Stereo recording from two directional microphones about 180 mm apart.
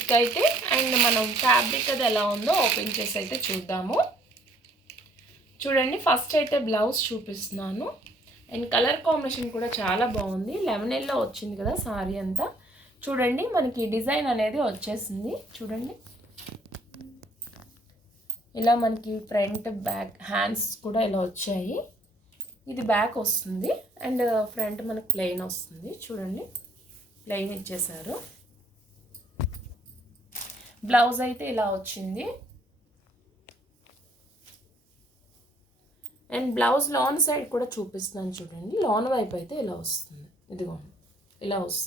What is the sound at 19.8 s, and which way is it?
Speech, centre (ahead or behind).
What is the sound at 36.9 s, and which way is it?
A woman's voice, 20° left (ahead or behind).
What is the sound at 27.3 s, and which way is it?
A woman's voice, 10° left (ahead or behind).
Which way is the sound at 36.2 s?
5° left (ahead or behind).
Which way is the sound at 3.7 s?
15° left (ahead or behind).